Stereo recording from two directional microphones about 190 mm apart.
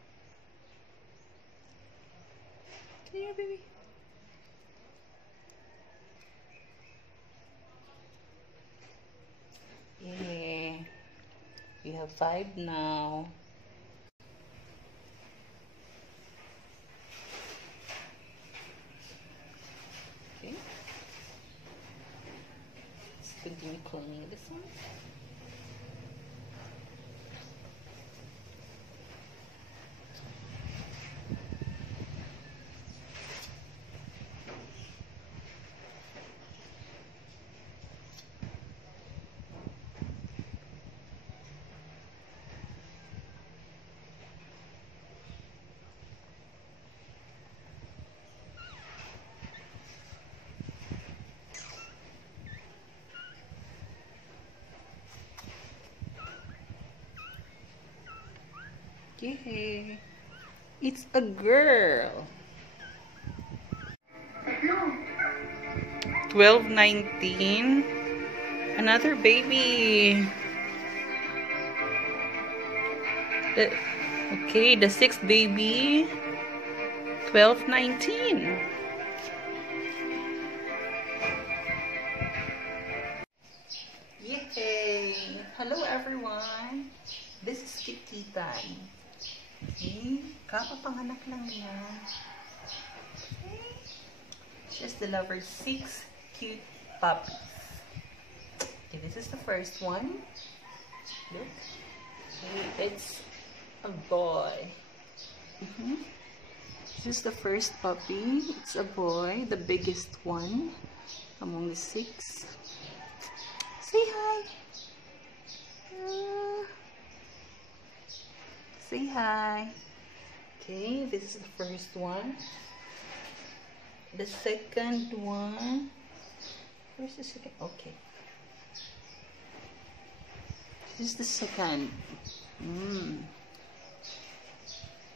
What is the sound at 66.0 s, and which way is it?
Speech, centre (ahead or behind).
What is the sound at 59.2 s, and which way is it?
A woman's voice, 45° left (ahead or behind).